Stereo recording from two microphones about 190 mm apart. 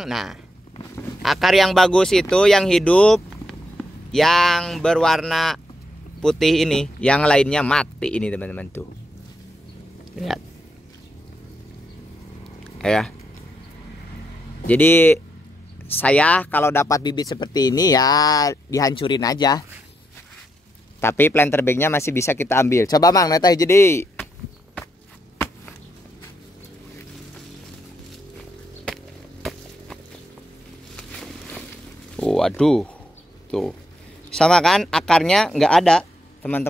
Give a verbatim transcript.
Nah, akar yang bagus itu yang hidup, yang berwarna putih ini, yang lainnya mati ini teman-teman tuh. Lihat. Ya. Jadi saya kalau dapat bibit seperti ini ya dihancurin aja. Tapi planter bagnya masih bisa kita ambil. Coba Mang, neteh jadi. Waduh, tuh sama kan akarnya nggak ada teman-teman.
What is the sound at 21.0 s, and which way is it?
Speech, 10° left (ahead or behind).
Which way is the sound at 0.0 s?
Centre (ahead or behind).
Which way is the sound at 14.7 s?
10° left (ahead or behind).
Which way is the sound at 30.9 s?
5° left (ahead or behind).